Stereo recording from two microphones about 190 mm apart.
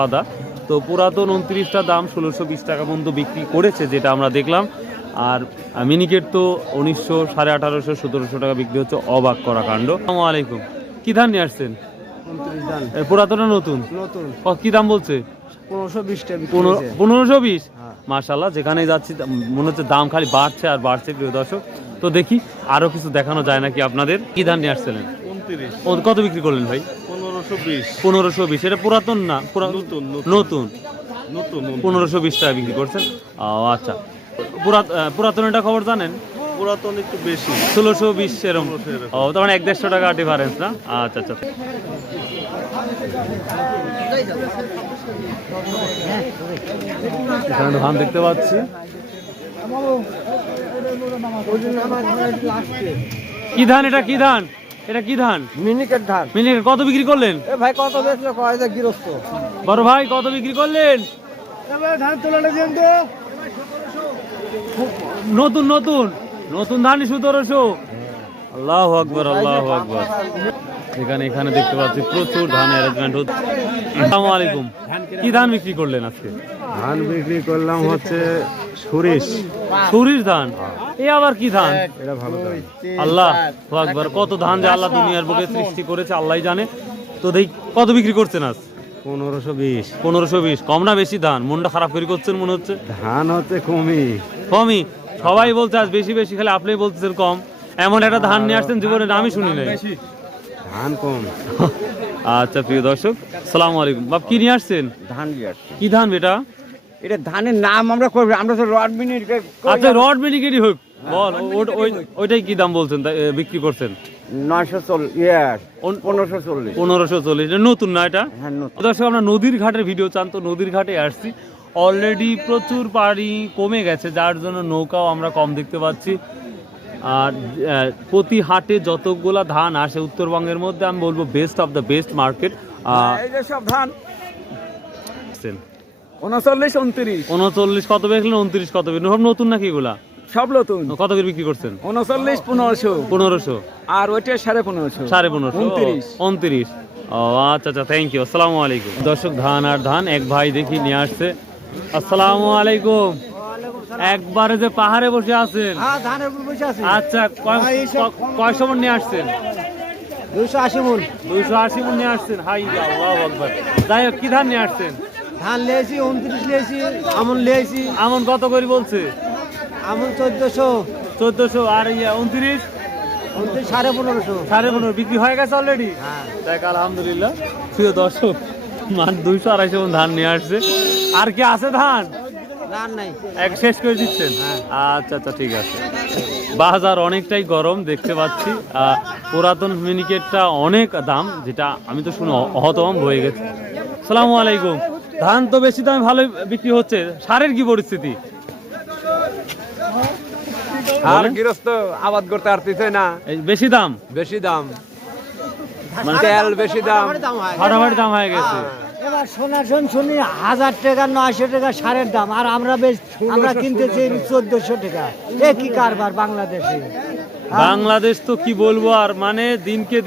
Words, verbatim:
আলাদা। তো পুরাতন উনত্রিশটা দাম ষোলোশো বিশ টাকা পর্যন্ত বিক্রি করেছে যেটা আমরা দেখলাম। আর মিনিকেট তো উনিশশো সাড়ে আঠারোশো সতেরোশো টাকা বিক্রি হচ্ছে, অবাক করা কাণ্ড। আসসালামু আলাইকুম, কি ধান নিয়ে আসছেন? পুরাতন নতুন নতুন কি দাম বলছে? পনেরোশো বিশ টাকা। পনেরোশো বিশ মাশাআল্লাহ, যেখানে যাচ্ছি মনে হচ্ছে দাম খালি বাড়ছে আর বাড়ছে। প্রিয় দর্শক, তো দেখি আরো কিছু দেখানো যায় নাকি আপনাদের। কি ধান নিয়ে আসছিলেন? কত বিক্রি করলেন ভাই? পনেরোশো বিশ। পনেরোশো বিশ এটা পুরাতন না? নতুন নতুন নতুন পনেরোশো বিশ টাকা বিক্রি করছেন। ও আচ্ছা, পুরাতন এটা খবর জানেন? পুরাতন একটু বেশি, ষোলোশো বিশ এরকম। ও তখন এক দেড়শো টাকা ডিফারেন্স না? আচ্ছা আচ্ছা। এখানে ধান দেখতে পাচ্ছি। কি ধান এটা? কি ধান এটা? কি ধান? মিনিকেট ধান। মিনিকেট কত বিক্রি করলেন ভাই? কত বেচলো গৃহস্থ? বড় ভাই কত বিক্রি করলেন? ধান তোলাটা দেন তো। নতুন নতুন নতুন ধান সতেরোশো। আল্লাহু আকবার, আল্লাহু আকবার। এখানে এখানে দেখতে পাচ্ছি প্রচুর ধান অ্যারেঞ্জমেন্ট হচ্ছে। আসসালামু আলাইকুম, কি ধান বিক্রি করলেন আজকে? ধান বিক্রি করলাম হচ্ছে সরিষ। সরিষ ধান? এ আবার কি ধান? এটা ভালো ধান। আল্লাহু আকবার, কত ধান যে আল্লাহ দুনিয়ার বুকে সৃষ্টি করেছে আল্লাহই জানে। তো দেখ কত বিক্রি করছেন আজ? পনেরোশো বিশ। পনেরোশো বিশ কম না বেশি? ধান মনটা খারাপ করে করছেন মনে হচ্ছে। ধান হচ্ছে কমই কমই, সবাই বলছে আজ বেশি বেশি, খালি আপনি বলতেছেন কম। এমন একটা ধান নিয়ে আসছেন জীবনে নামই শুনি নাই। ধান কম। আচ্ছা প্রিয় দর্শক, আসসালামু আলাইকুম। বাপ কি নিয়ে আসছেন? ধান নিয়ে আসছেন। কি ধান বেটা? এটা ধানের নাম আমরা করব, আমরা তো রড মিনিকেট। আচ্ছা রড মিনিকেটই হোক, বল ওইটাই কি দাম বলছেন বিক্রি করছেন? নয়শো চল্লিশ। পনেরোশো চল্লিশ। পনেরোশো চল্লিশ নতুন না এটা? হ্যাঁ নতুন। দর্শক আমরা নদীর ঘাটের ভিডিও চান তো নদীর ঘাটে আসছি। অলরেডি প্রচুর পানি কমে গেছে, যার জন্য নৌকাও আমরা কম দেখতে পাচ্ছি। আর প্রতি হাটে যতগুলা ধান আসে উত্তরবঙ্গের মধ্যে আমি বলবো best of the best market. সব ধান উনচল্লিশ উনত্রিশ। উনচল্লিশ কত বেচলেন? উনত্রিশ কত বেচলেন? সব নতুন নাকি এগুলা? সব নতুন। কত করে বিক্রি করছেন? উনচল্লিশ পনেরোশো। পনেরোশো আর ওইটা সাড়ে পনেরোশো। সাড়ে পনেরোশো। উনত্রিশ। উনত্রিশ। ও আচ্ছা আচ্ছা, থ্যাংক ইউ। আসসালামু আলাইকুম। দর্শক ধান আর ধান এক ভাই দেখি নিয়ে আসছে। আসসালামু আলাইকুম। একবারে যে পাহাড়ে বসে আছেন? আচ্ছা কয় সময় নিয়ে আসছেন? দুইশো আশি মন। দুইশো আশি মন নিয়ে আসছেন। হাই আল্লাহু আকবার। যাই হোক, কি ধান নিয়ে আসছেন? ধান লিয়েছি উনত্রিশ লিয়েছি। আমন লিয়েছি। আমন কত করে বলছে? আমন চোদ্দশো। চোদ্দশো আর ইয়া উনত্রিশ? উনত্রিশ সাড়ে পনেরোশো। সাড়ে পনেরো বিক্রি হয়ে গেছে অলরেডি? হ্যাঁ দেখ আলহামদুলিল্লাহ। প্রিয় দর্শক, মান দুইশো আড়াইশো মন ধান নিয়ে আসছে। আর কি আছে ধান? এক শেষ করে দিচ্ছেন? আচ্ছা আচ্ছা ঠিক আছে। বাজার অনেকটাই গরম দেখতে পাচ্ছি। পুরাতন মিনিকেটটা অনেক দাম, যেটা আমি তো শুনে অহতম হয়ে গেছে। আসসালামু আলাইকুম। ধান তো বেশি দামে ভালো বিক্রি হচ্ছে, সারের কি পরিস্থিতি? আর গৃহস্থ আবাদ করতে পারতেছে না, বেশি দাম। বেশি দাম মানে তেল বেশি দাম, ফাটাফাটি দাম হয়ে গেছে। এবার সোনাশন শুনি হাজার টাকা নয়শো টাকা সারের দাম, আর আমরা বেশ আমরা কিনতেছি চোদ্দশো টাকা। এ কি কারবার বাংলাদেশে? বাংলাদেশ তো কি বলবো আর, মানে দিনকে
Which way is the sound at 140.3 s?
10° left (ahead or behind).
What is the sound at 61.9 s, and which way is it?
Speech, 50° left (ahead or behind).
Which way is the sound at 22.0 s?
10° right (ahead or behind).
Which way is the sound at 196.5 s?
5° left (ahead or behind).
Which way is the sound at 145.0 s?
5° right (ahead or behind).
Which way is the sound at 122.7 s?
5° right (ahead or behind).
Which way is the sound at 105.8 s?
20° right (ahead or behind).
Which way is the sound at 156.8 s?
10° right (ahead or behind).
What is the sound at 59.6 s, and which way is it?
A man's voice, 5° right (ahead or behind).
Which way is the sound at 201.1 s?
5° right (ahead or behind).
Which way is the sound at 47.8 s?
10° right (ahead or behind).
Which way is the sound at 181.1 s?
15° right (ahead or behind).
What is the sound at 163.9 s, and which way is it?
Speech, 10° right (ahead or behind).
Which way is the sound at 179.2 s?
10° right (ahead or behind).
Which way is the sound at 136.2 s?
15° left (ahead or behind).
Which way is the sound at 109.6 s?
5° right (ahead or behind).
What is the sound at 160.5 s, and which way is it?
Speech, centre (ahead or behind).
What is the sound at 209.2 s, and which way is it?
A man's voice, 50° left (ahead or behind).